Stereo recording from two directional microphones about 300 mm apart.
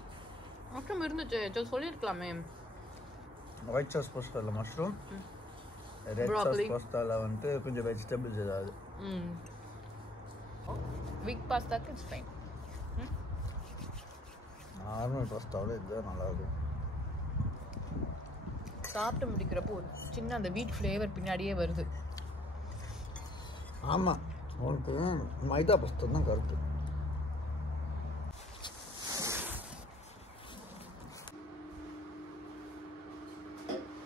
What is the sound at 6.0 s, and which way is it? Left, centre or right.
Speech, centre.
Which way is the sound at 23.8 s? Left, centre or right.
Centre.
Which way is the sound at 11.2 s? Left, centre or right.
Centre.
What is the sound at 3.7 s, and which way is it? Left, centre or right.
Speech, centre.